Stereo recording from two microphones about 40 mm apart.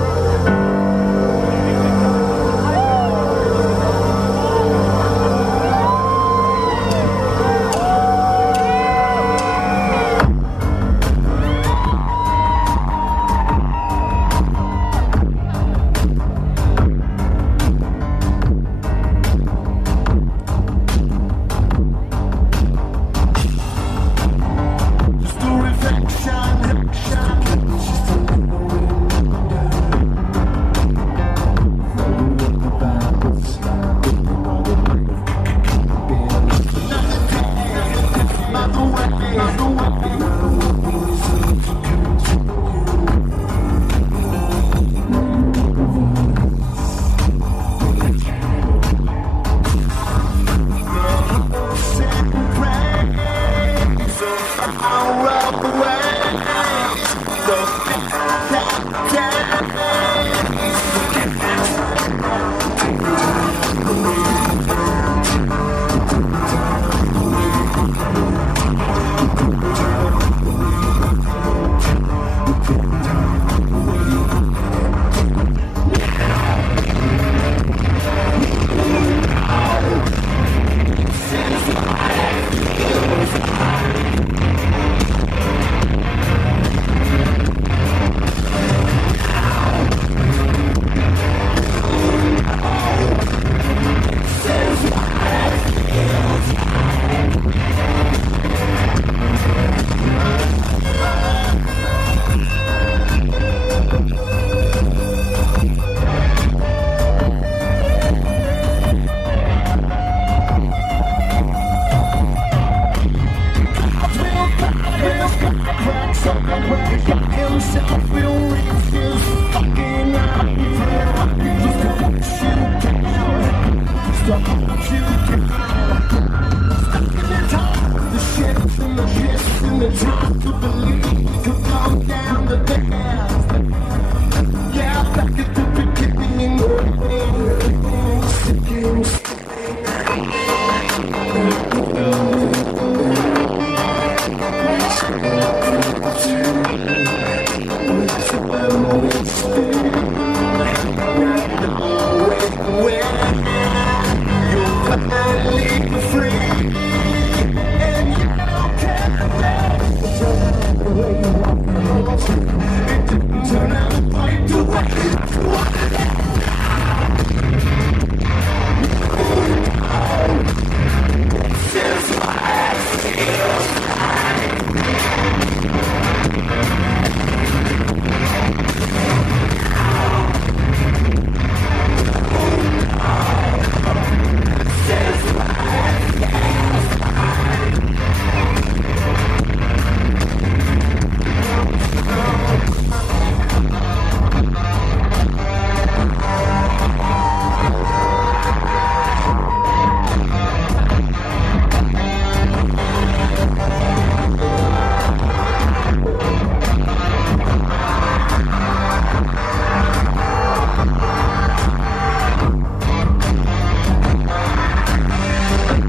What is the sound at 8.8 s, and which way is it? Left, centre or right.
Music, centre.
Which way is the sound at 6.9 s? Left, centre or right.
Centre.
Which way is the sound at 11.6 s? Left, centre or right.
Left.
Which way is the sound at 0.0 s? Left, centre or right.
Centre.